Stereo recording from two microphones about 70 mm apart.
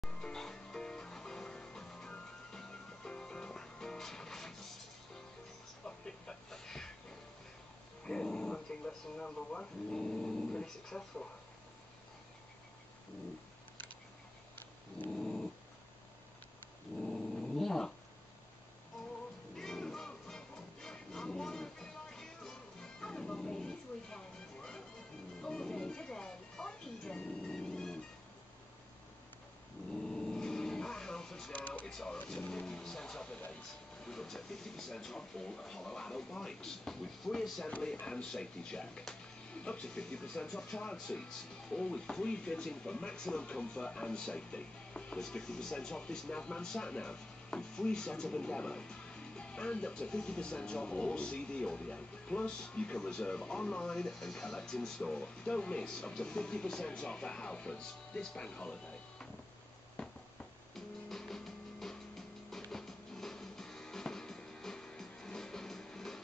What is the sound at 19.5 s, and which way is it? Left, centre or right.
Music, centre.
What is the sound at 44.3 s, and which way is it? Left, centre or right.
Speech, centre.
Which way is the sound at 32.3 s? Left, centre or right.
Centre.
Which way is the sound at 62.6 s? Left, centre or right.
Centre.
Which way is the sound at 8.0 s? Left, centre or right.
Centre.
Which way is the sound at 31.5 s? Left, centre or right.
Left.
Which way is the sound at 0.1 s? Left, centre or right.
Centre.